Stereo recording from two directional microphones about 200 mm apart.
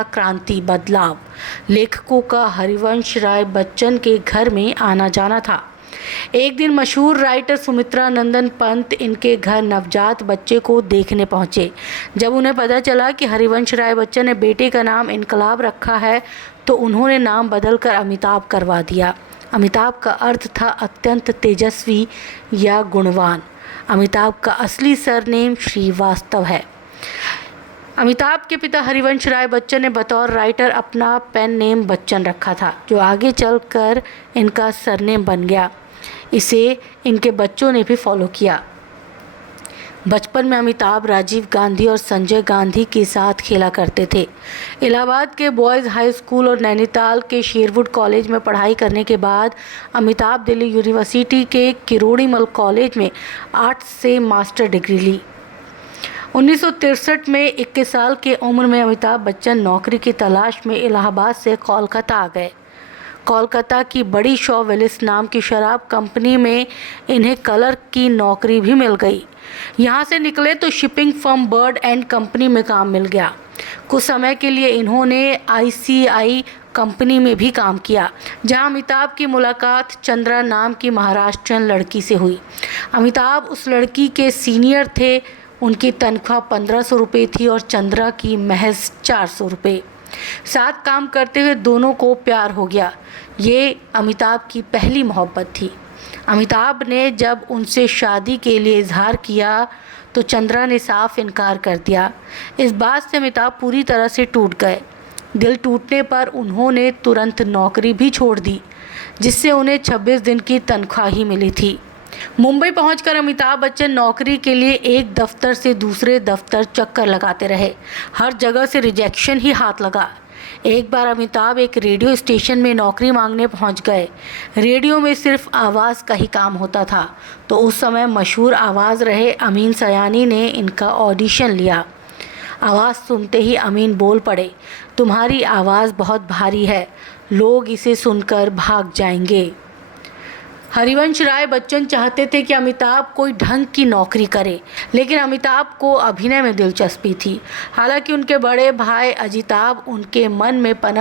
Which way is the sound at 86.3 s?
45° right (ahead or behind).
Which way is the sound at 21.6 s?
45° right (ahead or behind).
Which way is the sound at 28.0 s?
50° right (ahead or behind).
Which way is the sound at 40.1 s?
45° right (ahead or behind).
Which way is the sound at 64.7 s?
50° right (ahead or behind).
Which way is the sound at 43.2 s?
45° right (ahead or behind).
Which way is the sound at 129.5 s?
45° right (ahead or behind).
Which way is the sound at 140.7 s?
45° right (ahead or behind).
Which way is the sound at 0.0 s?
40° right (ahead or behind).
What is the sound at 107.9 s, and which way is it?
Speech, 40° right (ahead or behind).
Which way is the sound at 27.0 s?
50° right (ahead or behind).